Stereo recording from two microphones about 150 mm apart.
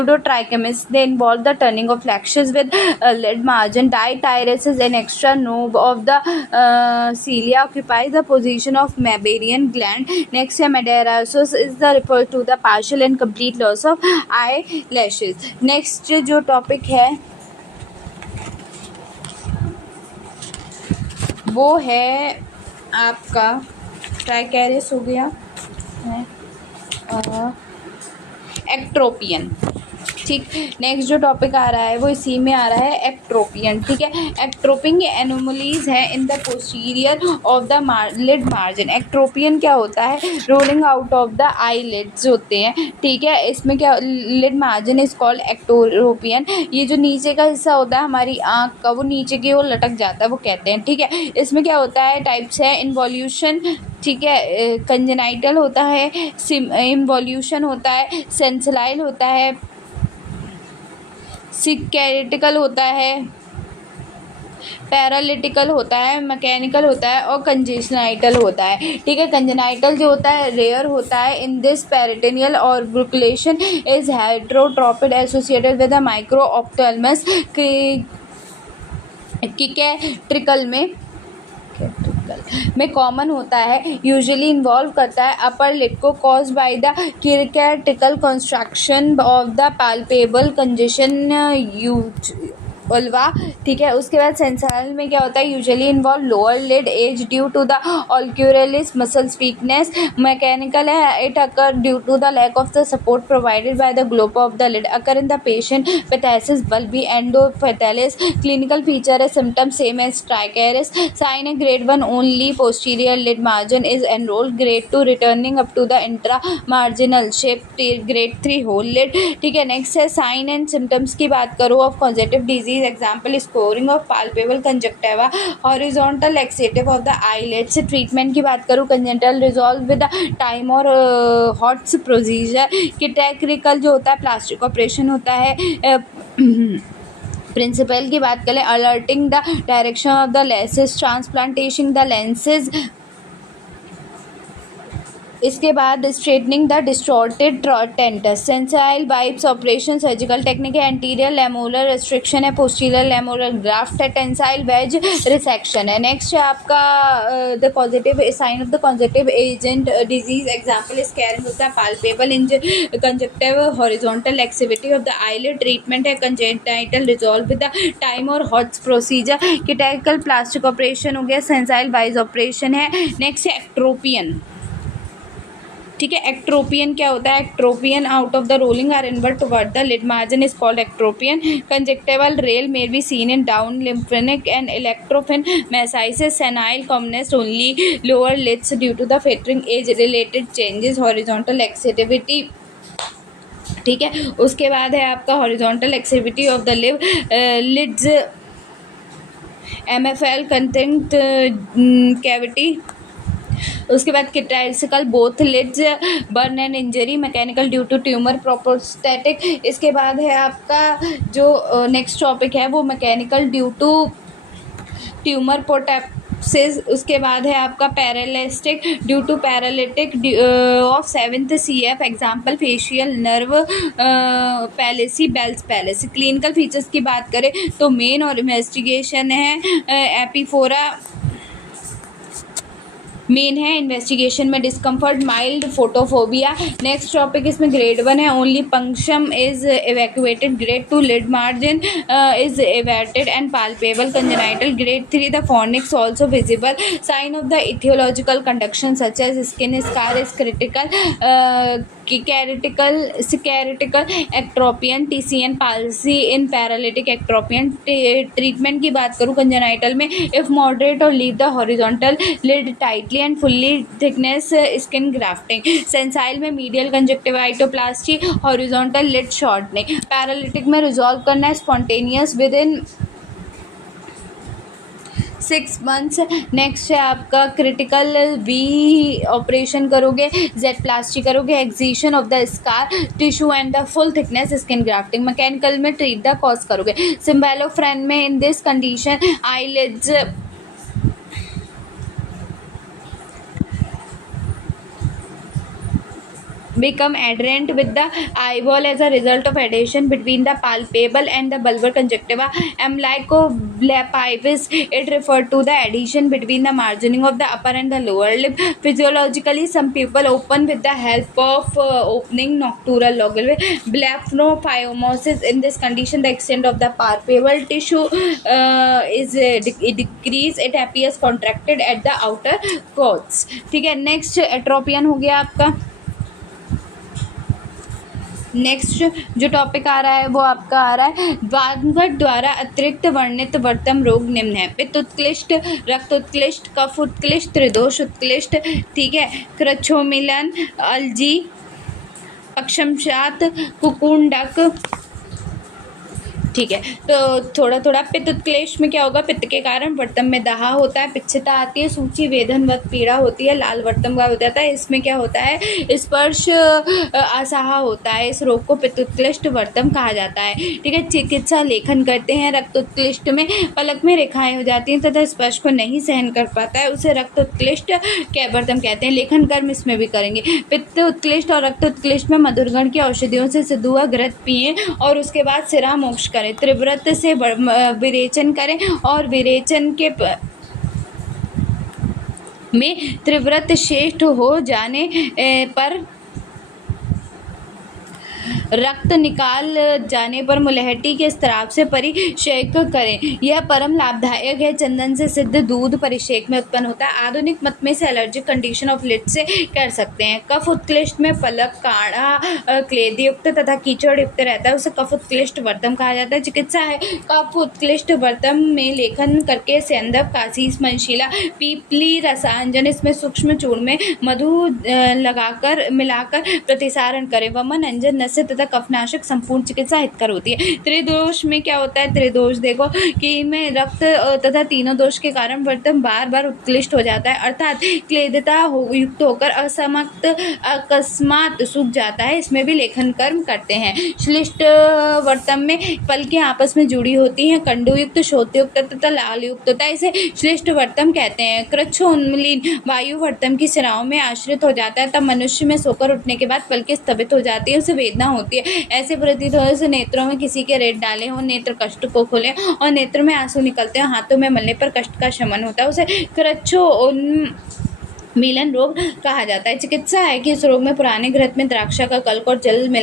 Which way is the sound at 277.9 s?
35° left (ahead or behind).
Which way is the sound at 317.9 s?
50° left (ahead or behind).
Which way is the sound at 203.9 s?
40° left (ahead or behind).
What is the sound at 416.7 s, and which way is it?
Speech, 50° left (ahead or behind).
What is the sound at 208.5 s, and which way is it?
A woman's voice, 50° left (ahead or behind).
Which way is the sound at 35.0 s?
65° left (ahead or behind).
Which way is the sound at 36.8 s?
40° left (ahead or behind).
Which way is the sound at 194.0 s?
45° left (ahead or behind).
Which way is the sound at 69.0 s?
35° left (ahead or behind).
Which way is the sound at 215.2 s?
45° left (ahead or behind).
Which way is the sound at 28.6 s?
45° left (ahead or behind).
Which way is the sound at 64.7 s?
30° left (ahead or behind).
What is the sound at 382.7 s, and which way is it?
A woman's voice, 40° left (ahead or behind).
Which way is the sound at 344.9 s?
15° right (ahead or behind).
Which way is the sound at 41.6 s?
35° left (ahead or behind).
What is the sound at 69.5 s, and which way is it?
A woman's voice, 30° left (ahead or behind).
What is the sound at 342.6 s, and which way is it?
A woman's voice, 55° left (ahead or behind).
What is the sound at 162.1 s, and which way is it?
Speech, 50° left (ahead or behind).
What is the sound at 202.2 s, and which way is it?
A woman's voice, 45° left (ahead or behind).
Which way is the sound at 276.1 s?
40° left (ahead or behind).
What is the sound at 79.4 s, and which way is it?
A woman's voice, 30° left (ahead or behind).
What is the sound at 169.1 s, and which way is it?
A woman's voice, 50° left (ahead or behind).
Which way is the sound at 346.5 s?
45° left (ahead or behind).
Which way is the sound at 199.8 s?
45° left (ahead or behind).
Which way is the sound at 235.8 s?
30° left (ahead or behind).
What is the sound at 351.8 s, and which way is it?
A woman's voice, 45° left (ahead or behind).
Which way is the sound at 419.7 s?
35° left (ahead or behind).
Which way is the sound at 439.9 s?
35° left (ahead or behind).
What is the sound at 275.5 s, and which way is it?
A woman's voice, 65° left (ahead or behind).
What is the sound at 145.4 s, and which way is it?
A woman's voice, 40° left (ahead or behind).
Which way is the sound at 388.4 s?
40° left (ahead or behind).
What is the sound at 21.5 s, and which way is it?
A woman's voice, 25° left (ahead or behind).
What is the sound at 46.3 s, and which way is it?
A woman's voice, 35° left (ahead or behind).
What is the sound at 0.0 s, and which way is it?
A woman's voice, 15° left (ahead or behind).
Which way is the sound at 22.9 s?
35° left (ahead or behind).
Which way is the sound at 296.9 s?
35° left (ahead or behind).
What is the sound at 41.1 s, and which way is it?
A woman's voice, 10° left (ahead or behind).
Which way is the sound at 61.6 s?
30° left (ahead or behind).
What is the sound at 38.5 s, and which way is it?
A woman's voice, 45° left (ahead or behind).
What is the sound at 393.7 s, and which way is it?
A woman's voice, 35° left (ahead or behind).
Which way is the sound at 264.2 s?
45° left (ahead or behind).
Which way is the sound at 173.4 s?
40° left (ahead or behind).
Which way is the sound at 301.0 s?
40° left (ahead or behind).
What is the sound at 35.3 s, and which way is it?
A woman's voice, 50° left (ahead or behind).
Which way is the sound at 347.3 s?
45° left (ahead or behind).